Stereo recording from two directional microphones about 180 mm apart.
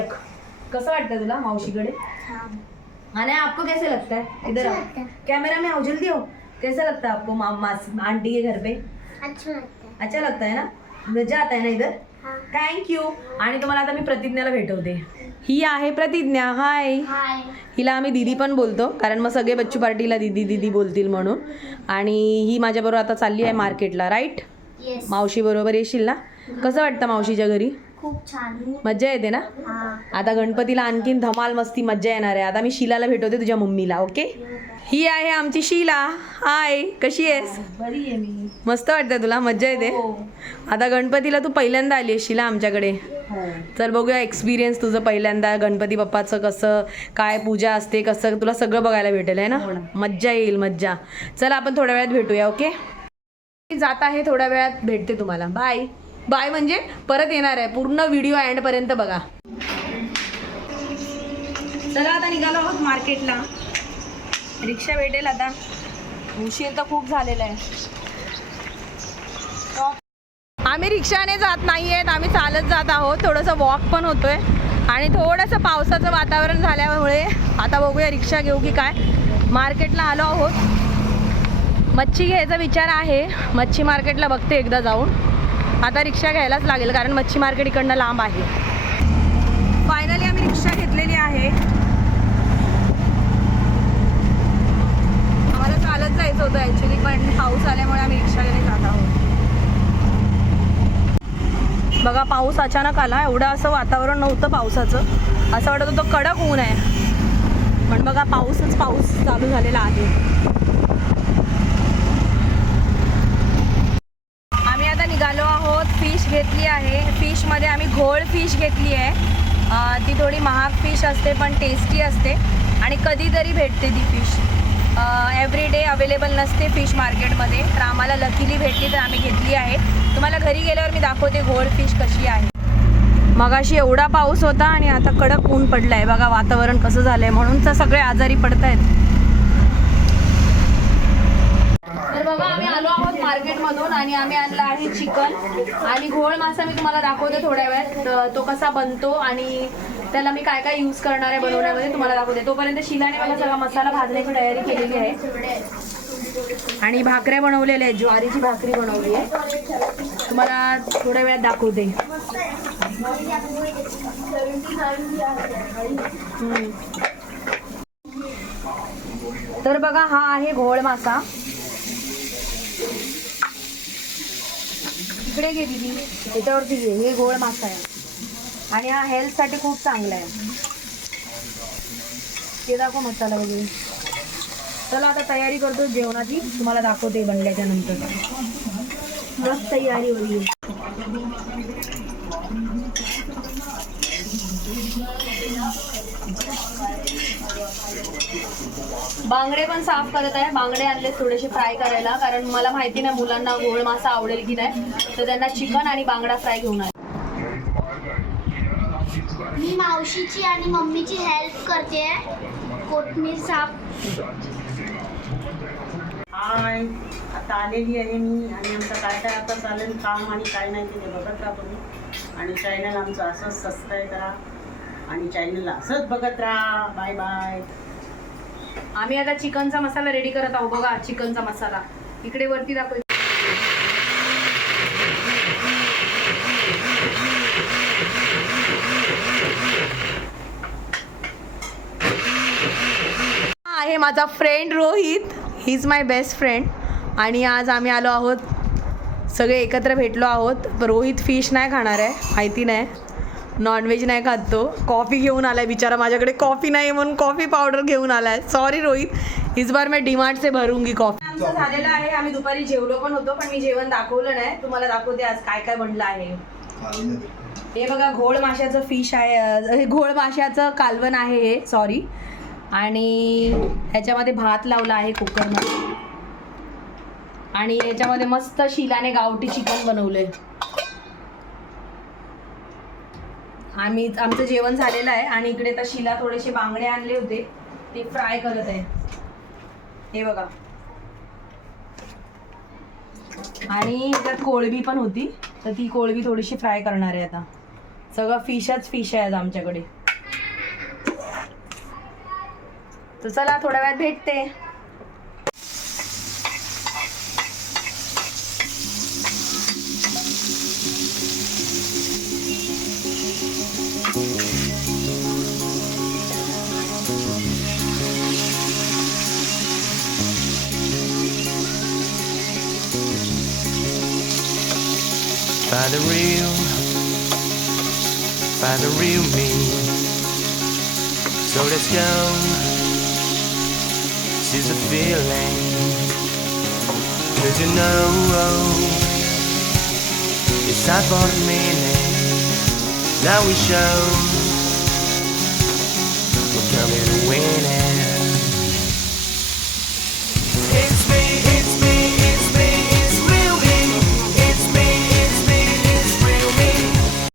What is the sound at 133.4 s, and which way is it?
Speech, 5° left (ahead or behind).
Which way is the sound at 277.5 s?
70° left (ahead or behind).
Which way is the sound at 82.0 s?
Centre (ahead or behind).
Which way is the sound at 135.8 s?
5° right (ahead or behind).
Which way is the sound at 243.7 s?
5° right (ahead or behind).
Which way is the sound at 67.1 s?
15° left (ahead or behind).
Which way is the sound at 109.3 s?
10° right (ahead or behind).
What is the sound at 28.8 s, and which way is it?
A woman's voice, centre (ahead or behind).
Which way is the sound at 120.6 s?
Centre (ahead or behind).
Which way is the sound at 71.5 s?
Centre (ahead or behind).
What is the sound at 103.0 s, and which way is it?
Speech, centre (ahead or behind).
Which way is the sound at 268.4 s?
55° left (ahead or behind).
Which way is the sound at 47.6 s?
Centre (ahead or behind).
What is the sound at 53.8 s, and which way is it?
A woman's voice, 5° right (ahead or behind).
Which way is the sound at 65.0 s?
5° right (ahead or behind).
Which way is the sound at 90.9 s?
10° left (ahead or behind).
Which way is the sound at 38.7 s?
Centre (ahead or behind).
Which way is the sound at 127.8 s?
Centre (ahead or behind).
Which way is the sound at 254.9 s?
15° left (ahead or behind).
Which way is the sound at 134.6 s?
15° right (ahead or behind).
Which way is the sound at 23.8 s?
Centre (ahead or behind).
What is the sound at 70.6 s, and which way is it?
A woman's voice, 5° right (ahead or behind).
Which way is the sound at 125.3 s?
Centre (ahead or behind).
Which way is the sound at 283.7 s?
55° left (ahead or behind).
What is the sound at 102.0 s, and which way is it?
Speech, 10° left (ahead or behind).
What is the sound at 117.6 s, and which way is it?
Speech, centre (ahead or behind).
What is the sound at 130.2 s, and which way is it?
Speech, centre (ahead or behind).